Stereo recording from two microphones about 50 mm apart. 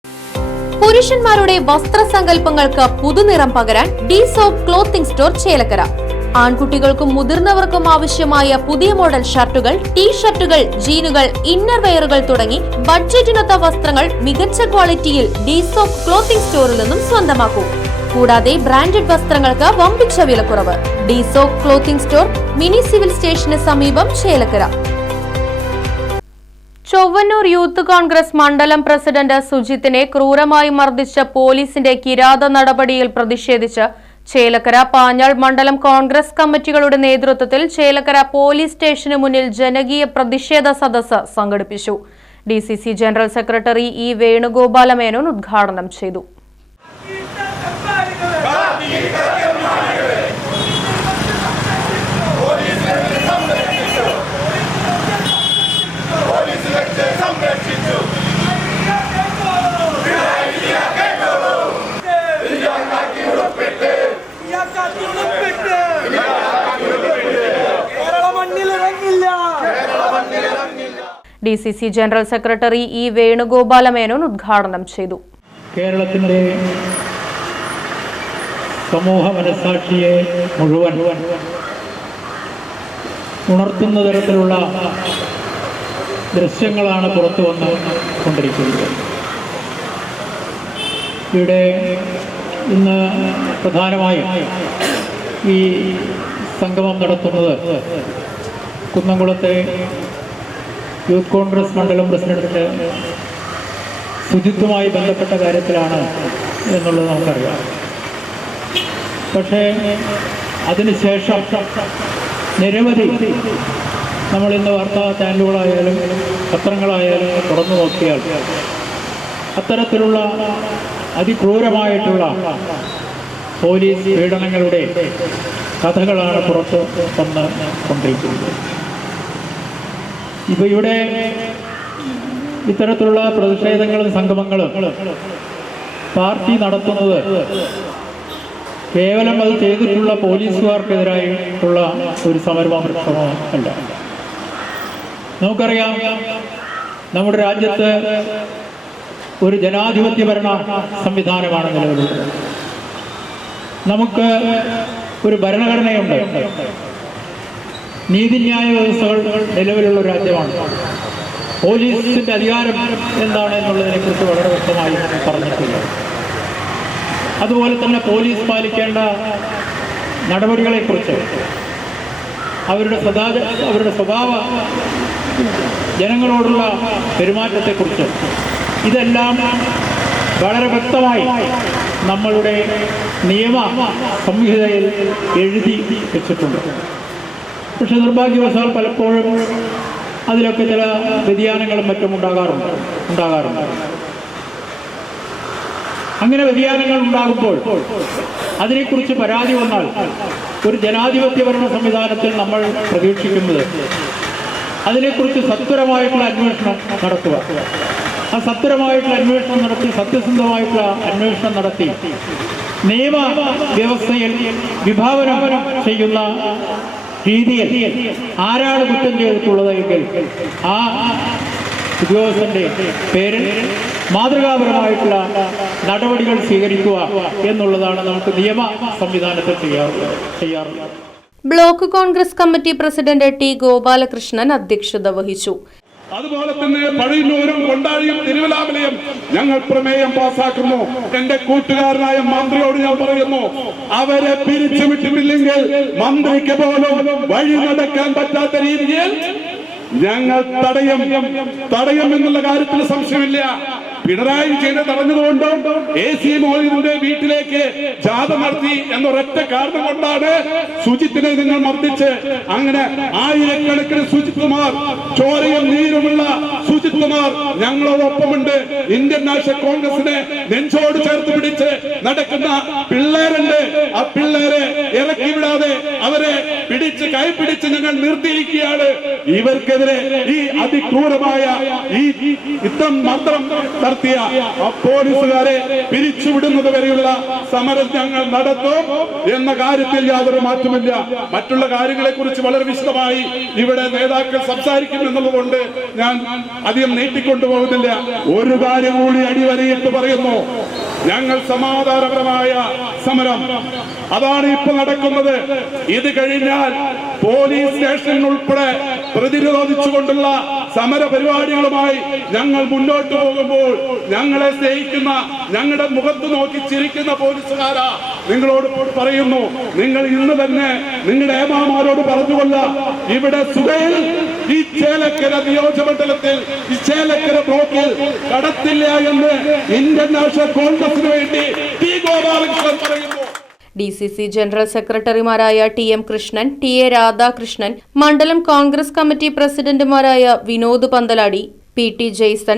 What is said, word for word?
പുരുഷന്മാരുടെ വസ്ത്രസങ്കല്പങ്ങൾക്ക് പുതുനിറം പകരാൻ D soap clothing store Chelakkara. ആൺകുട്ടികൾക്കും മുതിർന്നവർക്കും ആവശ്യമായ പുതിയ മോഡൽ ഷർട്ടുകൾ, ടീഷർട്ടുകൾ, ജീനുകൾ, ഇന്നർ വെയറുകൾ തുടങ്ങി ബഡ്ജറ്റിനൊത്ത വസ്ത്രങ്ങൾ മികച്ച ക്വാളിറ്റിയിൽ ഡി സോപ്പ് ക്ലോത്തിംഗ് സ്റ്റോറിൽ നിന്നും സ്വന്തമാക്കൂ. കൂടാതെ ബ്രാൻഡഡ് വസ്ത്രങ്ങൾക്ക് വമ്പിച്ച വിലക്കുറവ്. D soap clothing store, mini civil സ്റ്റേഷന് സമീപം, ചേലക്കര. ചൊവ്വന്നൂർ യൂത്ത് കോൺഗ്രസ് മണ്ഡലം പ്രസിഡന്റ് സുജിത്തിനെ ക്രൂരമായി മർദ്ദിച്ച പോലീസിന്റെ കിരാത നടപടിയിൽ പ്രതിഷേധിച്ച് ചേലക്കര, പാഞ്ഞാൾ മണ്ഡലം കോൺഗ്രസ് കമ്മിറ്റികളുടെ നേതൃത്വത്തിൽ ചേലക്കര പോലീസ് സ്റ്റേഷന് മുന്നിൽ ജനകീയ പ്രതിഷേധ സദസ്സ് സംഘടിപ്പിച്ചു. D C C general secretary E Venugopala Menon ഉദ്ഘാടനം ചെയ്തു. D C C general secretary E Venugopala Menon ഉദ്ഘാടനം ചെയ്തു. കേരളത്തിന്റെ സമൂഹ മനസാക്ഷിയെ മുഴുവൻ ഉണർത്തുന്ന തരത്തിലുള്ള ദൃശ്യങ്ങളാണ് പുറത്തു വന്ന് കൊണ്ടിരിക്കുന്നത്. ഇവിടെ ഇന്ന് പ്രധാനമായും ഈ സംഗമം നടത്തുന്നത് കുന്നംകുളത്തെ യൂത്ത് കോൺഗ്രസ് മണ്ഡലം പ്രസിഡന്റ് സുജിത്തുമായി ബന്ധപ്പെട്ട കാര്യത്തിലാണ് എന്നുള്ളത് നമുക്കറിയാം. പക്ഷേ അതിനുശേഷം നിരവധി നമ്മളിന്ന് വാർത്താ ചാനലുകളായാലും പത്രങ്ങളായാലും തുറന്നു നോക്കിയാൽ അത്തരത്തിലുള്ള അതിക്രൂരമായിട്ടുള്ള പോലീസ് പീഡനങ്ങളുടെ കഥകളാണ് പുറത്ത് വന്ന് കൊണ്ടിരിക്കുന്നത്. ഇപ്പോൾ ഇവിടെ ഇത്തരത്തിലുള്ള പ്രതിഷേധങ്ങളും സംഗമങ്ങളും പാർട്ടി നടത്തുന്നത് കേവലം അത് ചെയ്തിട്ടുള്ള പോലീസുകാർക്കെതിരായിട്ടുള്ള ഒരു സമരമോ അല്ല. നമുക്കറിയാം, നമ്മുടെ രാജ്യത്ത് ഒരു ജനാധിപത്യ ഭരണ സംവിധാനമാണ് നിലവിലുള്ളത്. നമുക്ക് ഒരു ഭരണഘടനയുണ്ട്. നീതിന്യായ വ്യവസ്ഥകൾ നിലവിലുള്ള രാജ്യമാണ്. പോലീസിന്റെ അധികാരം എന്താണ് എന്നുള്ളതിനെ കുറിച്ച് വളരെ വ്യക്തമായി പറഞ്ഞിട്ടില്ല. അതുപോലെ തന്നെ പോലീസ് പാലിക്കേണ്ട നടപടികളെക്കുറിച്ച്, അവരുടെ സദാ അവരുടെ സ്വഭാവ ജനങ്ങളോടുള്ള പെരുമാറ്റത്തെക്കുറിച്ച് ഇതെല്ലാം വളരെ വ്യക്തമായി നമ്മളുടെ നിയമ സംഹിതയിൽ എഴുതി വെച്ചിട്ടുണ്ട്. പക്ഷെ നിർഭാഗ്യവശാൽ പലപ്പോഴും അതിലൊക്കെ ചില വ്യതിയാനങ്ങളും മറ്റും ഉണ്ടാകാറുണ്ട് ഉണ്ടാകാറുണ്ട് അങ്ങനെ വ്യതിയാനങ്ങൾ ഉണ്ടാകുമ്പോൾ അതിനെക്കുറിച്ച് പരാതി വന്നാൽ ഒരു ജനാധിപത്യ ഭരണ സംവിധാനത്തിൽ നമ്മൾ പ്രതീക്ഷിക്കുന്നത് അതിനെക്കുറിച്ച് സത്വരമായിട്ടുള്ള അന്വേഷണം നടത്തുക. ആ സത്വരമായിട്ടുള്ള അന്വേഷണം നടത്തി സത്യസന്ധമായിട്ടുള്ള അന്വേഷണം നടത്തി നിയമ വ്യവസ്ഥയിൽ വിഭാവനം ചെയ്യുന്ന രീതിയിൽ ആരാണ് കുറ്റം ചെയ്തിട്ടുള്ളത് എങ്കിൽ ആ ഉദ്യോഗസ്ഥന്റെ പേരിൽ മാതൃകാപരമായിട്ടുള്ള നടപടികൾ സ്വീകരിക്കുക എന്നുള്ളതാണ് നമുക്ക് നിയമ സംവിധാനത്തിൽ ചെയ്യാറുള്ളത് ചെയ്യാറുള്ളത് block Congress committee president T Gopalakrishnan അധ്യക്ഷത വഹിച്ചു. അതുപോലെ തന്നെ പഴയന്നൂരും കൊണ്ടാഴിയും തിരുവല്ലാമലയും ഞങ്ങൾ പ്രമേയം പാസാക്കുന്നു. എന്റെ കൂട്ടുകാരനായ മന്ത്രിയോട് ഞാൻ പറയുന്നു, അവരെ പിരിച്ചുവിട്ടിട്ടില്ലെങ്കിൽ മന്ത്രിക്ക് പോലും വഴി നടക്കാൻ പറ്റാത്ത രീതിയിൽ ഞങ്ങൾ തടയും തടയും എന്നുള്ള കാര്യത്തിൽ സംശയമില്ല. പിണറായി വിജയനെ തടഞ്ഞതുകൊണ്ടും എ സി മോഹനന്റെ വീട്ടിലേക്ക് ജാഥ നടത്തി എന്നൊരൊറ്റ കാരണം കൊണ്ടാണ് സുജിത്തിനെ നിങ്ങൾ മർദ്ദിച്ച് അങ്ങനെ ആയിരക്കണക്കിന് സുജിത്തുമാർ ചോരയും നീരുമുള്ള സുജിത്തുമാർ ഞങ്ങളോടൊപ്പമുണ്ട്. ഇന്ത്യൻ നാഷണൽ കോൺഗ്രസിനെ നെഞ്ചോട് ചേർത്ത് പിടിച്ച് നടക്കുന്ന പിള്ളേരുണ്ട്. ആ പിള്ളേരെ ഇറക്കി വിടാതെ അവരെ പിടിച്ച് കൈപിടിച്ച് ഞങ്ങൾ നിർത്തിയിരിക്കുകയാണ്. ഇവർക്കെതിരെ ഈ അതിക്രൂരമായ ഈ ഇത്തരം മന്ത്രം നടത്തിയ ആ പോലീസുകാരെ പിരിച്ചുവിടുന്നത് വരെയുള്ള സമരം ഞങ്ങൾ നടത്തും എന്ന കാര്യത്തിൽ യാതൊരു മാറ്റമില്ല. മറ്റുള്ള കാര്യങ്ങളെ കുറിച്ച് വളരെ വിശദമായി ഇവിടെ നേതാക്കൾ സംസാരിക്കും എന്നുള്ളതുകൊണ്ട് ഞാൻ അധികം നീട്ടിക്കൊണ്ടുപോകുന്നില്ല. ഒരു കാര്യം കൂടി അടിവരയിട്ട് പറയുന്നു, ഞങ്ങൾ സമാധാനപരമായ സമരം അതാണ് ഇപ്പൊ നടക്കുന്നത്. ഇത് കഴിഞ്ഞാൽ പോലീസ് സ്റ്റേഷൻ ഉൾപ്പെടെ പ്രതിരോധിച്ചുകൊണ്ടുള്ള സമര പരിപാടികളുമായി ഞങ്ങൾ മുന്നോട്ട് പോകുമ്പോൾ ഞങ്ങളെ സ്നേഹിക്കുന്ന ഞങ്ങളുടെ മുഖത്ത് നോക്കി ചിരിക്കുന്ന പോലീസുകാരാ നിങ്ങളോട് പറയുന്നു, നിങ്ങൾ ഇന്ന് തന്നെ നിങ്ങളുടെ ഏമാമാരോട് പറഞ്ഞുകൊള്ള ഇവിടെ സുഖയിൽ ഈ ചേലക്കര നിയോജകമണ്ഡലത്തിൽ ഈ ചേലക്കര ബ്ലോക്കിൽ കടത്തില്ല എന്ന് ഇന്ത്യൻ നാഷണൽ കോൺഗ്രസിന് വേണ്ടി ടി ഗോപാലകൃഷ്ണൻ പറയുന്നു. ഡി സി സി ജനറൽ സെക്രട്ടറിമാരായ T M Krishnan, T A Radhakrishnan, മണ്ഡലം കോൺഗ്രസ് കമ്മിറ്റി പ്രസിഡന്റുമാരായ Vinod Panthaladi, P T Jason,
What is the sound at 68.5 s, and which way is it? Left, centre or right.
Chatter, centre.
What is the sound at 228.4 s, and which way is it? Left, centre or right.
A man's voice, centre.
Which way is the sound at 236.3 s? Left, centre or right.
Centre.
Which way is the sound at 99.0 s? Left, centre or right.
Centre.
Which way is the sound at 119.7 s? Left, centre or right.
Centre.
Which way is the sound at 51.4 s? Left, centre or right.
Centre.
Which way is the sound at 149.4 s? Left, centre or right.
Centre.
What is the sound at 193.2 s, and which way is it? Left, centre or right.
Speech, right.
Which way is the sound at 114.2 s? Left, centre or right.
Centre.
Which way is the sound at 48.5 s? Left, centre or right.
Centre.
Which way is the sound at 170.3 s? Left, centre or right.
Centre.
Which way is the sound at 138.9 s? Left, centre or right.
Centre.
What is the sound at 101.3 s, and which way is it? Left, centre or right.
Speech, centre.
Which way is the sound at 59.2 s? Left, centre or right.
Centre.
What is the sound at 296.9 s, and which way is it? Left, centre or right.
A man's voice, centre.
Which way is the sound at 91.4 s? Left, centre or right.
Right.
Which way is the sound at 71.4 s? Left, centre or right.
Centre.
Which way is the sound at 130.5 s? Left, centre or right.
Centre.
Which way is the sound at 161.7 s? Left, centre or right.
Centre.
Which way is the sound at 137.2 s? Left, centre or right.
Centre.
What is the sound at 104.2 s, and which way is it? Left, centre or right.
Speech, centre.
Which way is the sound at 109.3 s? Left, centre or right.
Centre.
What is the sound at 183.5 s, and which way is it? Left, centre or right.
A man's voice, centre.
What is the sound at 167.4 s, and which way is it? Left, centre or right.
A man's voice, centre.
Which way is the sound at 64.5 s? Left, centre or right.
Centre.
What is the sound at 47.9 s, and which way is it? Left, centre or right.
Vehicle, centre.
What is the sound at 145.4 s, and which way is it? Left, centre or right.
A man's voice, centre.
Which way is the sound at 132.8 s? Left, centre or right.
Centre.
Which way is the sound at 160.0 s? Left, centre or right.
Centre.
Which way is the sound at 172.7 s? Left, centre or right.
Centre.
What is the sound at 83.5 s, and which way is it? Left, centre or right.
Speech, centre.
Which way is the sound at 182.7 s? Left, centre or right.
Centre.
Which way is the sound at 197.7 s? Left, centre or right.
Centre.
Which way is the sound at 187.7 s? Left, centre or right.
Centre.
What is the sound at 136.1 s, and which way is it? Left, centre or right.
Speech, centre.